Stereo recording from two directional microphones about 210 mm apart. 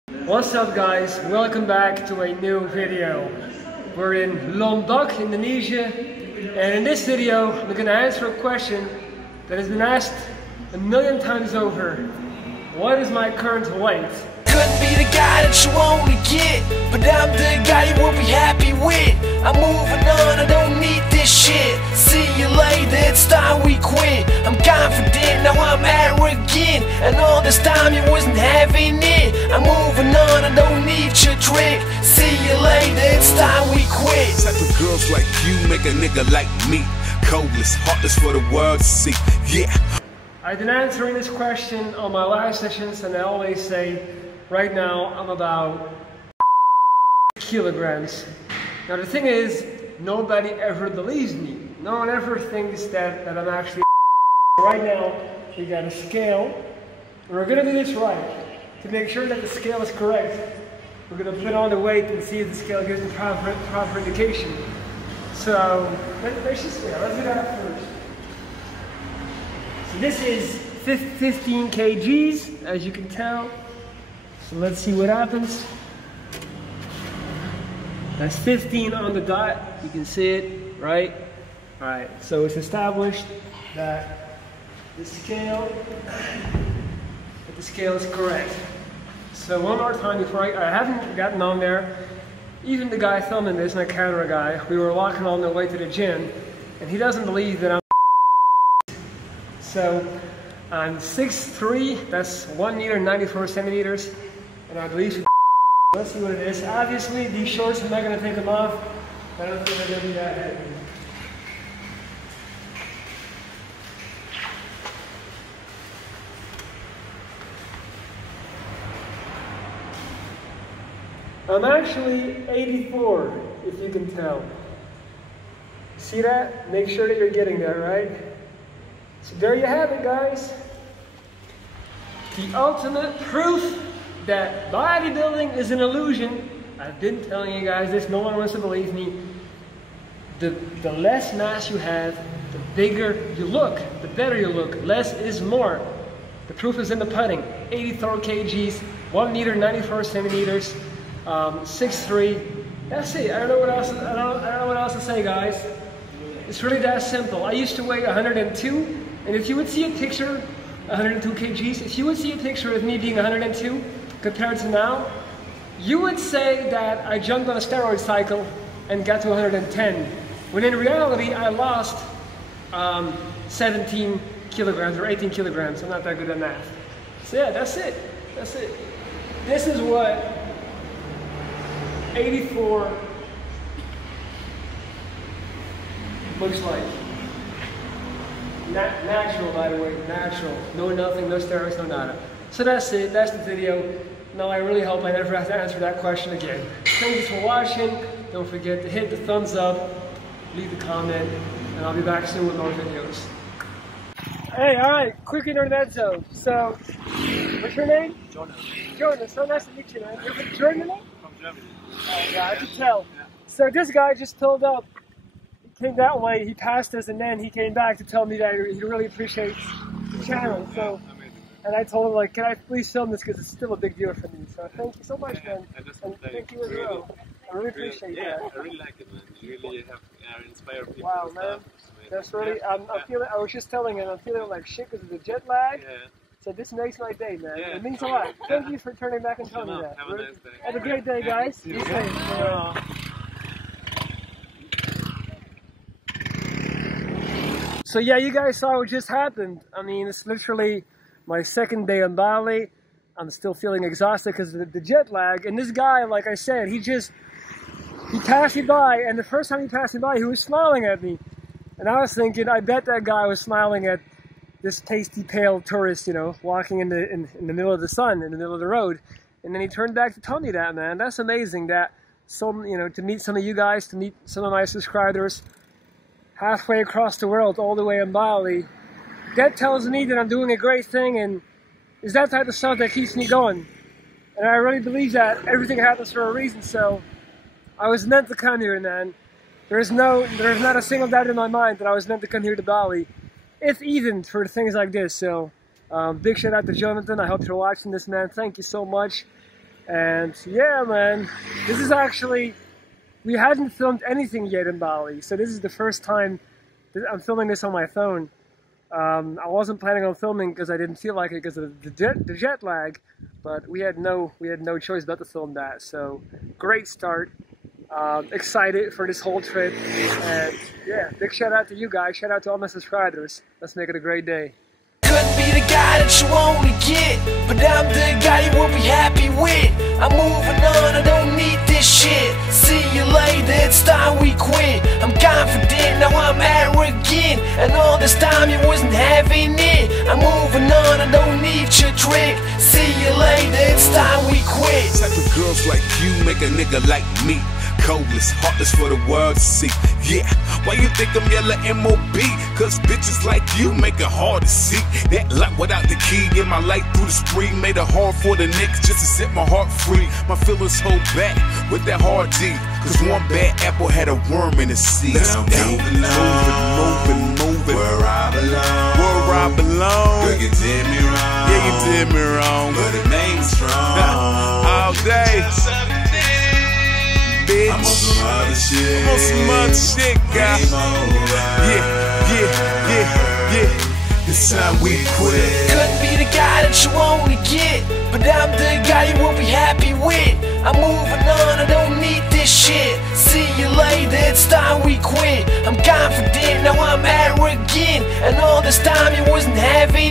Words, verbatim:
What's up guys, welcome back to a new video. We're in Lombok, Indonesia, and in this video we're going to answer a question that has been asked a million times over. What is my current weight? Couldn't be the guy that you only get, but I'm the guy you will be happy with. I'm moving on, I don't need this shit. See you later, it's time we quit. I'm confident, now I'm arrogant, and all this time you wasn't having it. I'm moving on, I don't need your trick. See you later, it's time we quit. Type of girls like you make a nigga like me coldless, heartless for the world to see. Yeah. I've been answering this question on my live sessions, and I always say, right now I'm about kilograms. Now the thing is, nobody ever believes me. No one ever thinks that, that I'm actually right now. We got a scale. We're gonna do this right. To make sure that the scale is correct, we're gonna put on the weight and see if the scale gives the proper, proper indication. So let's just, yeah, let's do that first. So this is fifteen kilograms, as you can tell. So let's see what happens. That's fifteen on the dot. You can see it, right? All right, so it's established that the scale, that the scale is correct. So one more time before I, I haven't gotten on there. Even the guy filming this, my camera guy, we were walking on the way to the gym, and he doesn't believe that I'm so I'm six three, that's one meter ninety-four centimeters, and I believe, let's see what it is. Obviously, these shorts, I'm not going to take them off. I don't think they're going to be that heavy. I'm actually eighty-four, if you can tell. See that? Make sure that you're getting there, right? So there you have it, guys. The ultimate proof that bodybuilding is an illusion. I've been telling you guys this, no one wants to believe me. The, the less mass you have, the bigger you look, the better you look. Less is more. The proof is in the pudding. eighty-four kilograms, one meter ninety-four centimeters, um, six three. That's it. I don't know what else. I don't, I don't know what else to say, guys. It's really that simple. I used to weigh one hundred two, and if you would see a picture, one hundred two kilograms, if you would see a picture of me being one hundred two compared to now, you would say that I jumped on a steroid cycle and got to one hundred ten. When in reality, I lost um, seventeen kilograms or eighteen kilograms. I'm not that good at math. So yeah, that's it. That's it. This is what eighty-four looks like. Nat natural, by the way, natural. No nothing, no steroids, no nada. So that's it, that's the video. Now I really hope I never have to answer that question again. Thanks for watching. Don't forget to hit the thumbs up, leave a comment, and I'll be back soon with more videos. Hey, alright, quick intermezzo. So, what's your name? Jonas. Jonas, so nice to meet you, man. You're from Germany? From Germany. Oh yeah, I can tell. Yeah. So this guy just filled up he came that way, he passed us, and then he came back to tell me that he really appreciates the channel. So, and I told him, like, can I please film this because it's still a big deal for me. So thank you so much, yeah, man. And like, thank you as really, well. I really appreciate really, yeah, that. Yeah, I really like it, man. You really have uh, inspired people. Wow, man. That's really, yeah, um, yeah. I'm feeling, I was just telling him, I'm feeling like shit because of the jet lag. Yeah. So this makes my day, man. Yeah. It means a lot. Thank you for turning back and telling me that. Have a nice day. Have a great day, guys. Be safe. Yeah. So yeah, you guys saw what just happened. I mean, it's literally my second day on Bali. I'm still feeling exhausted because of the, the jet lag. And this guy, like I said, he just, he passed me by. And the first time he passed me by, he was smiling at me. And I was thinking, I bet that guy was smiling at this pasty pale tourist, you know, walking in the in, in the middle of the sun, in the middle of the road. And then he turned back to tell me that, man. That's amazing that, some, you know, to meet some of you guys, to meet some of my subscribers halfway across the world, all the way in Bali. That tells me that I'm doing a great thing, and it's that type of stuff that keeps me going. And I really believe that everything happens for a reason, so I was meant to come here, man. There's no, there's not a single doubt in my mind that I was meant to come here to Bali, if even for things like this. So, um, big shout out to Jonathan. I hope you're watching this, man. Thank you so much. And yeah, man, this is actually, we hadn't filmed anything yet in Bali, so this is the first time that I'm filming this on my phone. Um, I wasn't planning on filming because I didn't feel like it because of the jet, the jet lag, but we had no, we had no choice but to film that. So, great start. Um, excited for this whole trip, and yeah, big shout out to you guys, shout out to all my subscribers. Let's make it a great day. Couldn't be the guy that you only get, but I'm the guy you will be happy with. I'm moving on, I don't need this shit. See you later, it's time we quit. I'm confident, now I'm arrogant, and all this time you wasn't having it. I'm moving on, I don't need your trick. See you later, it's time we quit. Type of girls like you make a nigga like me coldless, heartless for the world to see. Yeah, why you think I'm yelling M O B? Cause bitches like you make it hard to see. That lock without the key in my light through the spree made it hard for the niggas just to set my heart free. My feelings hold back with that hard G, cause one bad apple had a worm in the seed. Now I'm moving on, moving, moving, where I belong, where I belong. Girl, you did me wrong, yeah, you did me wrong, but it made me strong. All day. I'm on some other shit. I'm on some other shit, guys. Yeah, yeah, yeah, yeah. It's time we quit. Couldn't be the guy that you only get, but I'm the guy you will be happy with. I'm moving on, I don't need this shit. See you later, it's time we quit. I'm confident, now I'm arrogant, and all this time you wasn't having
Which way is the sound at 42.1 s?
5° left (ahead or behind).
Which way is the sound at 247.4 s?
25° left (ahead or behind).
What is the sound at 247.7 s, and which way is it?
Speech, 5° left (ahead or behind).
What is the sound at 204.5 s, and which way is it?
Speech, 10° left (ahead or behind).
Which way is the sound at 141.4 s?
Centre (ahead or behind).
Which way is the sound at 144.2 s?
5° left (ahead or behind).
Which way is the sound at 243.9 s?
20° right (ahead or behind).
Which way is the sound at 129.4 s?
20° left (ahead or behind).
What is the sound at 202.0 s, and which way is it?
A man's voice, centre (ahead or behind).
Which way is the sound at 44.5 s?
Centre (ahead or behind).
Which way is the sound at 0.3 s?
10° right (ahead or behind).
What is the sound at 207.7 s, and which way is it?
A man's voice, 5° left (ahead or behind).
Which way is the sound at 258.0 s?
Centre (ahead or behind).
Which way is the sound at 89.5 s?
Centre (ahead or behind).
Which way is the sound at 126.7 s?
15° left (ahead or behind).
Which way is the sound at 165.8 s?
Centre (ahead or behind).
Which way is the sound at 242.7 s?
Centre (ahead or behind).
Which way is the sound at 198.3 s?
Centre (ahead or behind).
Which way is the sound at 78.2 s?
5° right (ahead or behind).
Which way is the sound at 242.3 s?
15° right (ahead or behind).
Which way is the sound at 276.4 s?
5° left (ahead or behind).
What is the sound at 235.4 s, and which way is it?
Speech, centre (ahead or behind).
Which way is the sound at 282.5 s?
5° left (ahead or behind).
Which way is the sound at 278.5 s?
55° right (ahead or behind).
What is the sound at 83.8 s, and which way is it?
Speech, centre (ahead or behind).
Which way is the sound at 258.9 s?
10° left (ahead or behind).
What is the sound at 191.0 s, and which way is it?
A man's voice, centre (ahead or behind).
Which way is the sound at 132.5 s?
5° right (ahead or behind).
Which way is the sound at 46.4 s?
Centre (ahead or behind).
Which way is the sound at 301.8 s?
Centre (ahead or behind).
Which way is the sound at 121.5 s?
20° left (ahead or behind).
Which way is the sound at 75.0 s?
10° right (ahead or behind).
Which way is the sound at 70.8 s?
10° right (ahead or behind).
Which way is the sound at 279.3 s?
Centre (ahead or behind).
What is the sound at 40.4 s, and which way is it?
Speech, 5° left (ahead or behind).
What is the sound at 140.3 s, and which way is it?
A man's voice, 5° left (ahead or behind).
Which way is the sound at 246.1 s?
35° left (ahead or behind).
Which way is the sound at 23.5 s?
Centre (ahead or behind).